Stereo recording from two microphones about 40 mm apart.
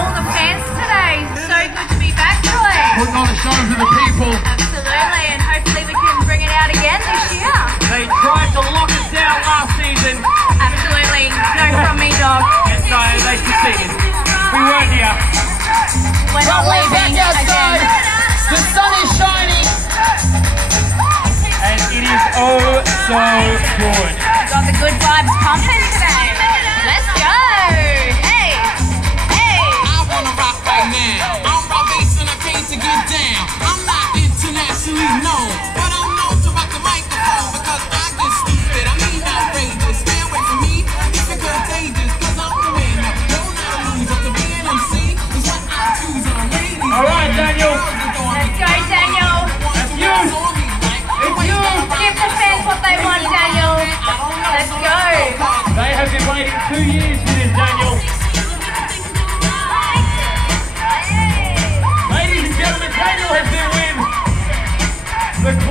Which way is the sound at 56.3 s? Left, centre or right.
Centre.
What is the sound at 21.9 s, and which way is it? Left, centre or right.
Music, right.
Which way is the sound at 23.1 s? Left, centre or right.
Right.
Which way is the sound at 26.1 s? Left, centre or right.
Right.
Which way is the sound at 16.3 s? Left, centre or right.
Right.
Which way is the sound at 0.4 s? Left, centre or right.
Right.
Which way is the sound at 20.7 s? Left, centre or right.
Right.